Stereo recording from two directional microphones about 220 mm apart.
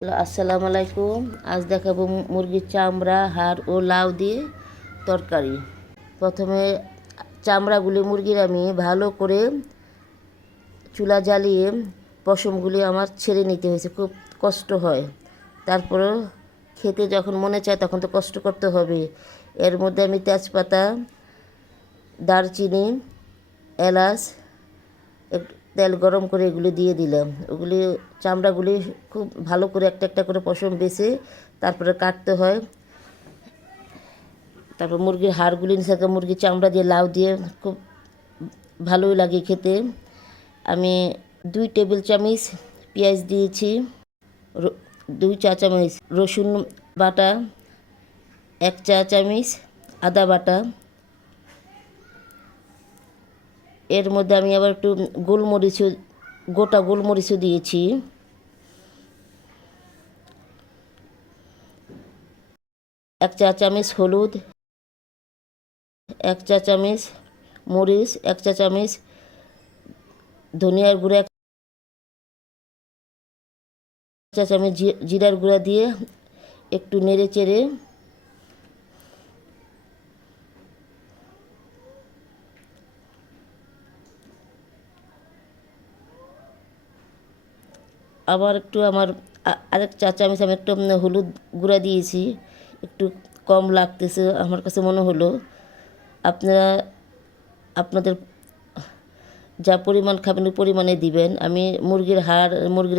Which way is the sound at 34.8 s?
30° left (ahead or behind).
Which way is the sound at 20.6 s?
15° left (ahead or behind).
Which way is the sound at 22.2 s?
15° left (ahead or behind).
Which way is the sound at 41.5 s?
25° left (ahead or behind).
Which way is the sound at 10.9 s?
15° left (ahead or behind).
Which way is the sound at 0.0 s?
Centre (ahead or behind).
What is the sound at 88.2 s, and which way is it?
Speech, 30° left (ahead or behind).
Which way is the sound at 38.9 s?
20° left (ahead or behind).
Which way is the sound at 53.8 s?
30° left (ahead or behind).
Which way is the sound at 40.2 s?
20° left (ahead or behind).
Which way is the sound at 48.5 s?
30° left (ahead or behind).